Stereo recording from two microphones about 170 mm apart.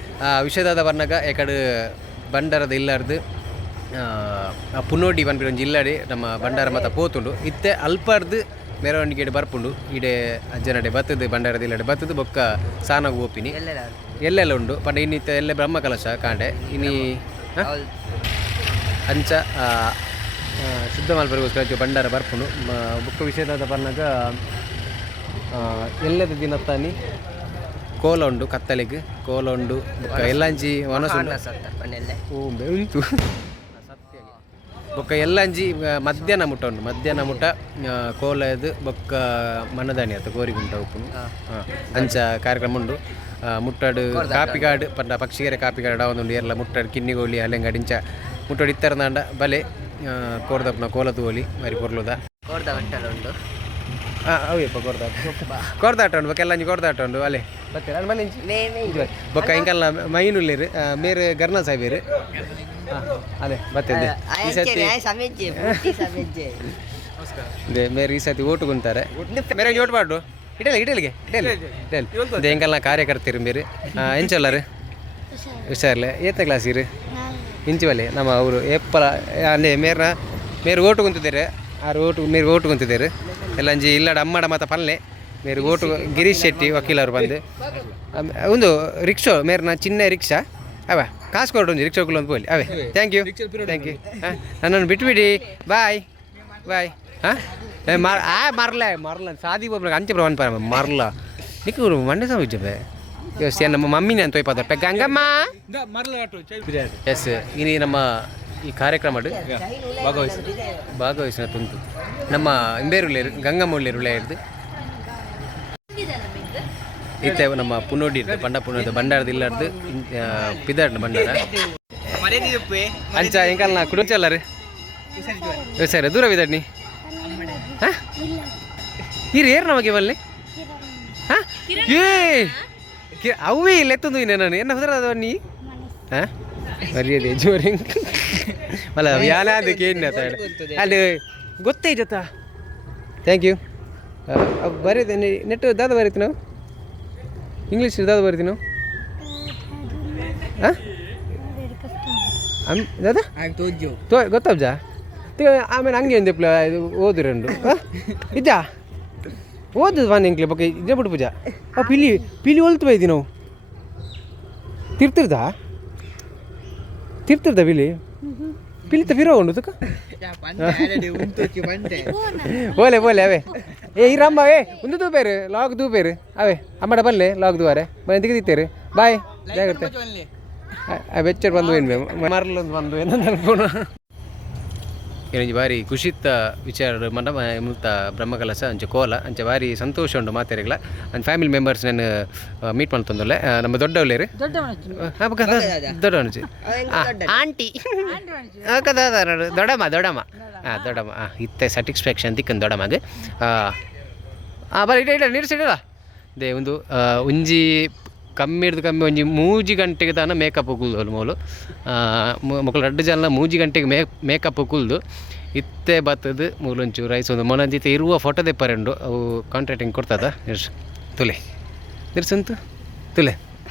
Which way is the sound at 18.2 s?
50° right (ahead or behind).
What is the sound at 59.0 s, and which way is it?
Speech, 5° left (ahead or behind).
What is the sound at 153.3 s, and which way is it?
Speech, 65° right (ahead or behind).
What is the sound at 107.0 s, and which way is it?
Speech, centre (ahead or behind).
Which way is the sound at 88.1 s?
25° right (ahead or behind).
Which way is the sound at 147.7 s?
Centre (ahead or behind).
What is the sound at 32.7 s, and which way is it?
Speech, 10° right (ahead or behind).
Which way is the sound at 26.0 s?
10° right (ahead or behind).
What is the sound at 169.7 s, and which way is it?
Speech, 85° right.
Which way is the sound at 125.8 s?
5° right (ahead or behind).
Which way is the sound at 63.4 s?
5° left (ahead or behind).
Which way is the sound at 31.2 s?
20° right (ahead or behind).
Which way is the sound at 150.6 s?
5° right (ahead or behind).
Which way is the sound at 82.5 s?
Centre (ahead or behind).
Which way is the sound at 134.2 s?
5° right (ahead or behind).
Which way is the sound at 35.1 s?
Centre (ahead or behind).